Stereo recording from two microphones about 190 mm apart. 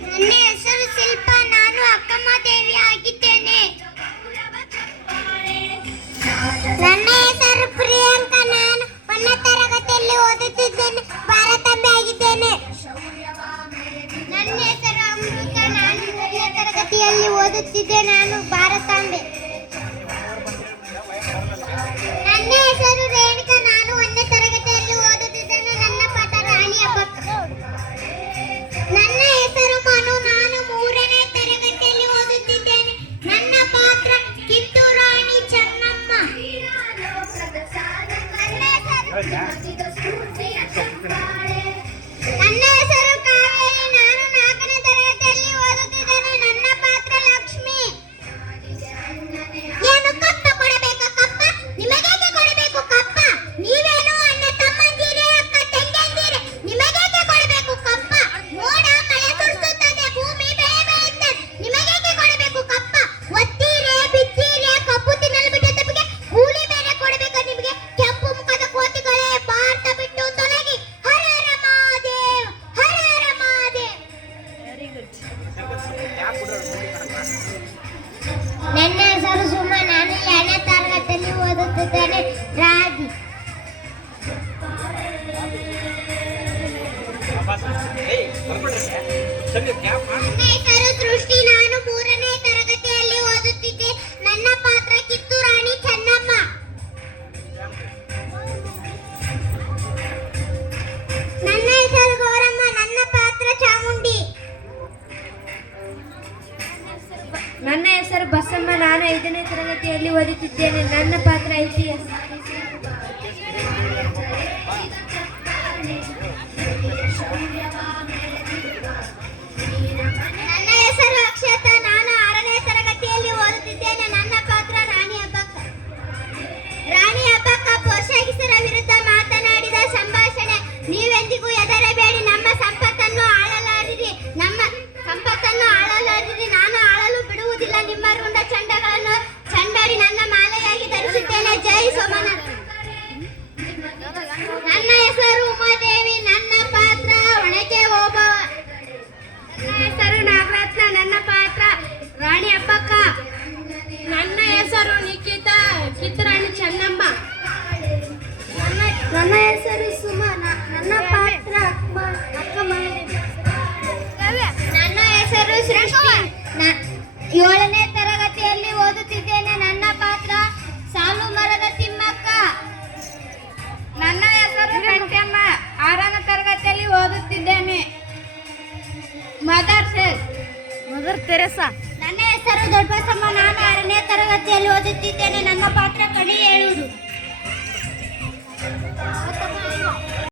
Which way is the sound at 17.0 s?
10° right (ahead or behind).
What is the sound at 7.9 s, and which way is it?
Child singing, 10° right (ahead or behind).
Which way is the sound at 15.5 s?
40° right (ahead or behind).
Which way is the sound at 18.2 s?
10° right (ahead or behind).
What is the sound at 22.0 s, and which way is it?
Music, 40° right (ahead or behind).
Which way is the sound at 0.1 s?
65° left (ahead or behind).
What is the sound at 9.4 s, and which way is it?
Child singing, 35° right (ahead or behind).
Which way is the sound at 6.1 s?
15° left (ahead or behind).